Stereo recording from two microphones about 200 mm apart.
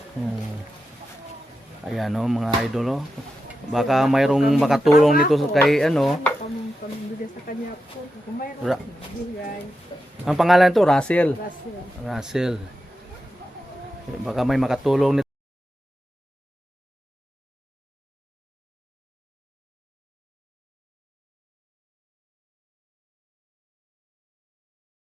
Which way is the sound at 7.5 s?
45° left (ahead or behind).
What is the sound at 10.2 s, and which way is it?
Speech, centre (ahead or behind).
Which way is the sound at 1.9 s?
Centre (ahead or behind).